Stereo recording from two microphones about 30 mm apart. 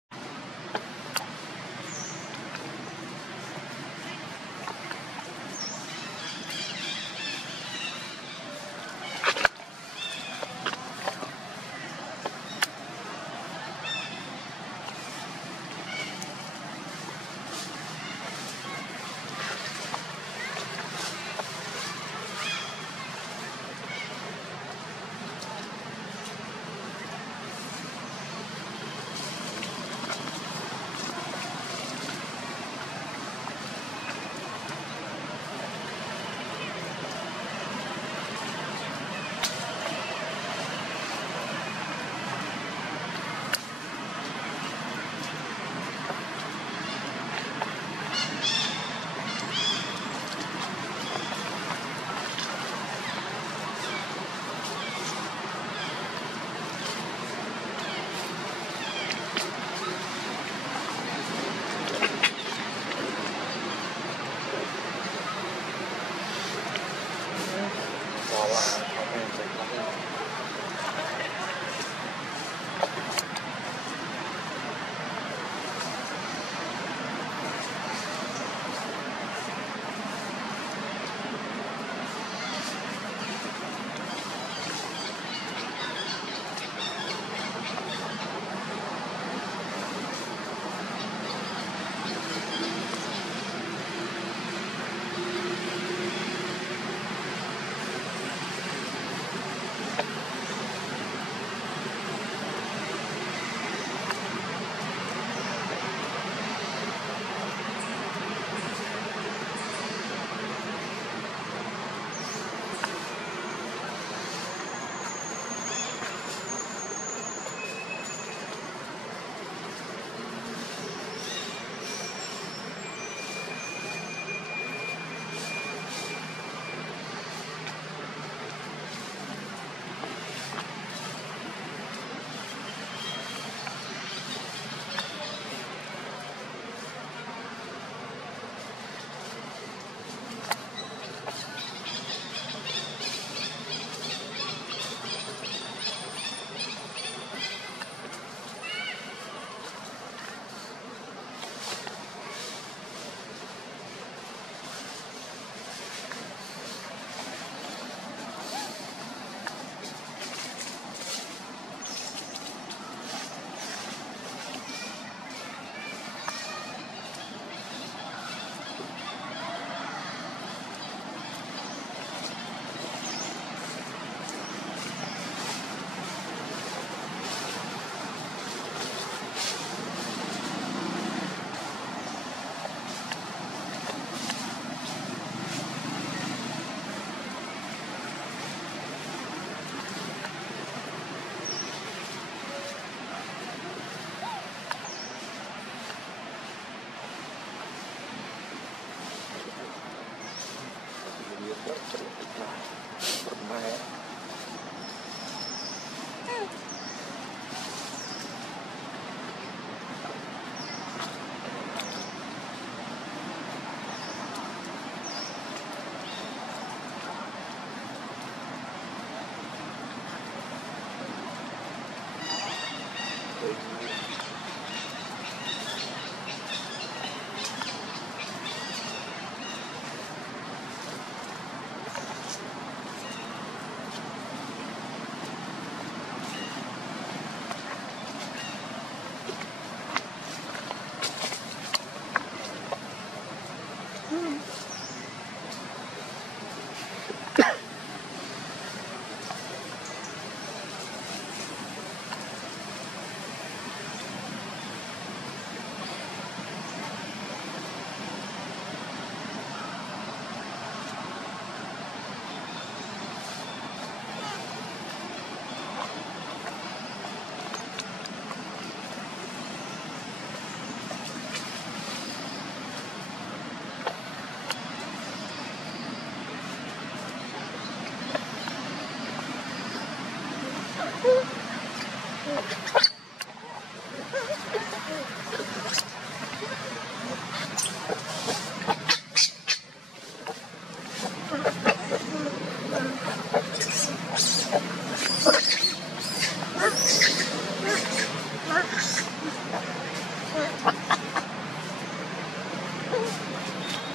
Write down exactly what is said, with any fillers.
bermain.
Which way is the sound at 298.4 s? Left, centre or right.
Centre.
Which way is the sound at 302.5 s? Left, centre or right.
Centre.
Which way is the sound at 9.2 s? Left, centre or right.
Centre.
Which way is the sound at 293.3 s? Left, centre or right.
Left.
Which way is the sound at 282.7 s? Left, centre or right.
Left.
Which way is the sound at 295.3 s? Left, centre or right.
Left.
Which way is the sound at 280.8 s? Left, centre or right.
Centre.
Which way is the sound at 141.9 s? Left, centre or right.
Left.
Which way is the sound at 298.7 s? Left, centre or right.
Centre.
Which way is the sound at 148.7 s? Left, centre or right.
Centre.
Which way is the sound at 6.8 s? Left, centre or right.
Centre.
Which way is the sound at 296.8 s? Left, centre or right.
Centre.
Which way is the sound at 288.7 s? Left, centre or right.
Left.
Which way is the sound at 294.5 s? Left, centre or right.
Centre.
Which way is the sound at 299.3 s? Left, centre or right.
Centre.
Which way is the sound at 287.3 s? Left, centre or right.
Centre.